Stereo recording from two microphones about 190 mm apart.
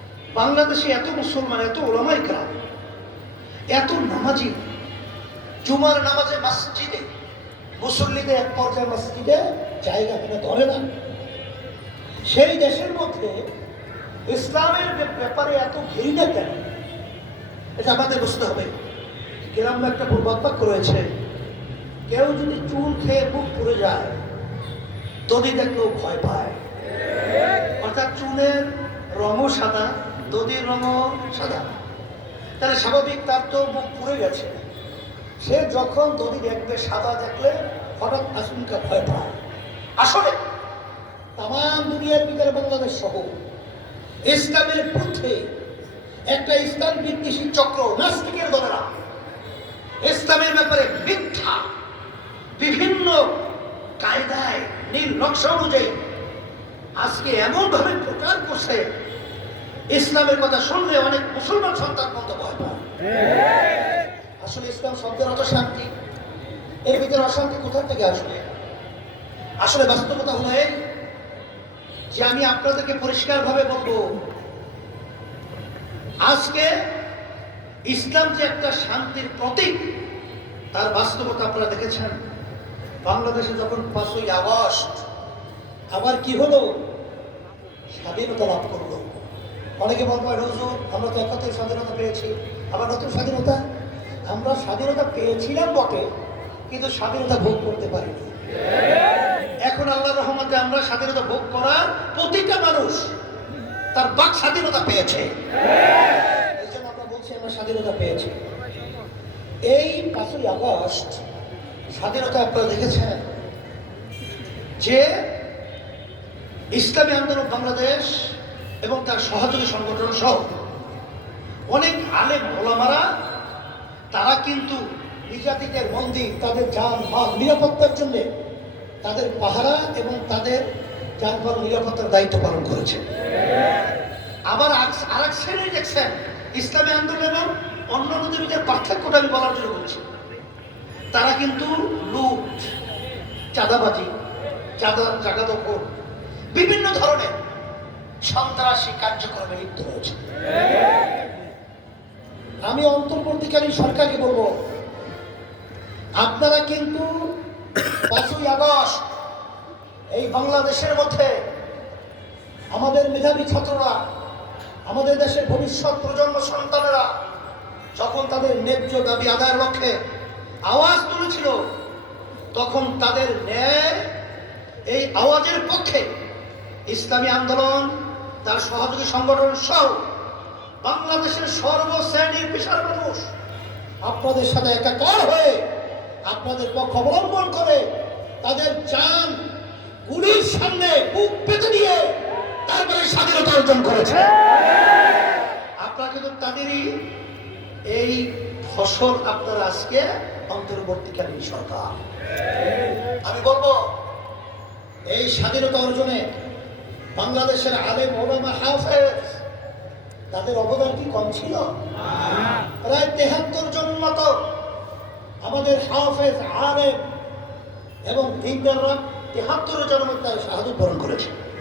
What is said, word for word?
বাংলাদেশে এত মুসলমান, এত ওলামায়ে কেরাম, এত নামাজি, জুমার নামাজে মসজিদে মুসল্লিদের এক পর্যায়ে মসজিদে জায়গা কিনে ধরে না। সেই দেশের মধ্যে ইসলামের ব্যাপারে এত ঘৃণা কেন? এটা আমাদের বুঝতে হবে। গ্রামে একটা প্রবাদ বাক্য রয়েছে, কেউ যদি চুল খেয়ে মুখ পুড়ে যায় দধি দেখলেও ভয় পায়। অর্থাৎ চুলের রঙও সাদা, দধির রঙও সাদা, তাহলে স্বাভাবিক তার তো মুখ পুড়ে গেছে, সে যখন দধি দেখবে সাদা দেখলে হঠাৎ আচমকা ভয় পায়। আসলে তাম দুনিয়ার ভিতরে বাংলাদেশ সহ ইসলামের বিরুদ্ধে একটা ইসলাম বিদ্বেষী চক্র, নাস্তিকের দলেরা ইসলামের ব্যাপারে মিথ্যা বিভিন্ন কায়দায় নীল নকশা অনুযায়ী আজকে এমন ভাবে প্রচার করছে, ইসলামের কথা শুনলে অনেক মুসলমান সন্তান পর্যন্ত ভয় পায়। আসলে ইসলাম শব্দের অর্থ শান্তি, এর ভিতরে অশান্তি কোথা থেকে আসবে? আসলে বাস্তবতা হলো এই যে আমি আপনাদেরকে পরিষ্কার ভাবে বলবো, আজকে ইসলাম যে একটা শান্তির প্রতীক তার বাস্তবতা আপনারা দেখেছেন। বাংলাদেশে যখন পাঁচই আগস্ট আবার কি হলো, স্বাধীনতা লাভ করলো। অনেকে বলবো হুজুর আমরা তো একত্রে স্বাধীনতা পেয়েছি, আবার নতুন স্বাধীনতা। আমরা স্বাধীনতা পেয়েছিলাম বটে, কিন্তু স্বাধীনতা ভোগ করতে পারিনি। এখন আল্লাহর রহমতে আমরা স্বাধীনতা ভোগ করার প্রতিটা মানুষ তার বাক স্বাধীনতা পেয়েছে। এই জন্য আমরা বলছি আমরা স্বাধীনতা পেয়েছি। এই পাঁচই আগস্ট স্বাধীনতা আপনারা দেখেছেন যে ইসলামী আন্দোলন বাংলাদেশ এবং তার সহযোগী সংগঠন সহ অনেক আলেম ওলামারা তারা কিন্তু নির্যাতিতের মন্দির, তাদের যান মাল নিরাপত্তার জন্য তাদের পাহারা এবং তাদের যানবাহন নিরাপত্তার দায়িত্ব পালন করেছে। আবার আর এক শ্রেণী দেখছেন ইসলামী আন্দোলন এবং অন্যান্যদের ভিতরে পার্থক্যটা আমি বলার জন্য বলছি, তারা কিন্তু লুট, চাঁদাবাজি, চাঁদা জায়গা দখল, বিভিন্ন ধরনের সন্ত্রাসী কার্যক্রমে লিপ্ত রয়েছে। আমি অন্তর্বর্তীকালীন সরকারকে বলবো, আপনারা কিন্তু পাঁচই আগস্ট এই বাংলাদেশের মধ্যে আমাদের মেধাবী ছাত্ররা, আমাদের দেশের ভবিষ্যৎ প্রজন্ম সন্তানেরা যখন তাদের ন্যায্য দাবি আদায়ের লক্ষ্যে আওয়াজ তুলেছিল, তখন তাদের ন্যায় এই আওয়াজের পক্ষে ইসলামী আন্দোলন, তার সহযোগী সংগঠন সহ বাংলাদেশের সর্বশ্রেণীর বিশাল মানুষ আপনাদের সাথে একাকার হয়ে আপনাদের পক্ষ অবলম্বন করে তাদের জান গুলির সামনে বুক পেতে দিয়ে তারপরে স্বাধীনতা অর্জন করেছে। আপনারা কিন্তু তাদেরই এই ফসল আপনারা আজকে অন্তর্বর্তীকালীন সরকার। আমি বলবো এই স্বাধীনতা অর্জনে বাংলাদেশের আলেম ওলামা হাফেজ তাদের অবদান কি কম ছিল? প্রায় তেহাত্তর জন মতো আমাদের হাফেজ আলেম এবং দিনদাররা তেহাত্তর জনের মধ্যে শাহাদাত বরণ করেছে।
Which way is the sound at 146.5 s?
20° left (ahead or behind).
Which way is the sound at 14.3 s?
15° left (ahead or behind).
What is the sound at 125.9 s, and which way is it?
Speech, 15° left (ahead or behind).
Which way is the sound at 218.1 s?
10° left (ahead or behind).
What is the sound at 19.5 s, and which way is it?
A man's voice, 10° left (ahead or behind).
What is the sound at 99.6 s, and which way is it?
A man's voice, 15° left (ahead or behind).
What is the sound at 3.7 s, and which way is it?
A man's voice, 15° left (ahead or behind).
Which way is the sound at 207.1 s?
15° left (ahead or behind).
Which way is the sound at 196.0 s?
15° left (ahead or behind).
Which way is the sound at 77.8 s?
15° left (ahead or behind).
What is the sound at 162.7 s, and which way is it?
A man's voice, 15° left (ahead or behind).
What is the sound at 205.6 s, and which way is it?
A man's voice, 10° left (ahead or behind).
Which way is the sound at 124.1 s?
15° left (ahead or behind).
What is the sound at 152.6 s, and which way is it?
Speech, 10° left (ahead or behind).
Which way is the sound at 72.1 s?
15° left (ahead or behind).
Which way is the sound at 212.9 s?
15° left (ahead or behind).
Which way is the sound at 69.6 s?
15° left (ahead or behind).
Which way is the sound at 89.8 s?
15° left (ahead or behind).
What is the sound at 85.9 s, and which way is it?
A man's voice, 15° left (ahead or behind).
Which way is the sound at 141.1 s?
15° left (ahead or behind).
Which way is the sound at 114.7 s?
15° left (ahead or behind).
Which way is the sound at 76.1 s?
15° left (ahead or behind).